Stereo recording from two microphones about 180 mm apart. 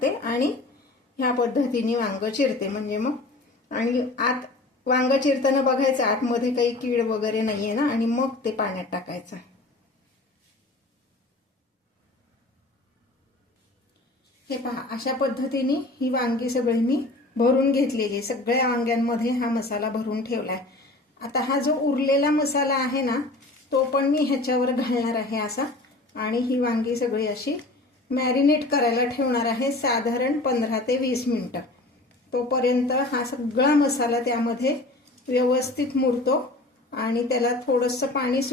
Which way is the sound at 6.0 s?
45° left (ahead or behind).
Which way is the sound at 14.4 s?
60° left (ahead or behind).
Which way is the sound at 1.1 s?
50° left (ahead or behind).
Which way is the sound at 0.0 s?
50° left (ahead or behind).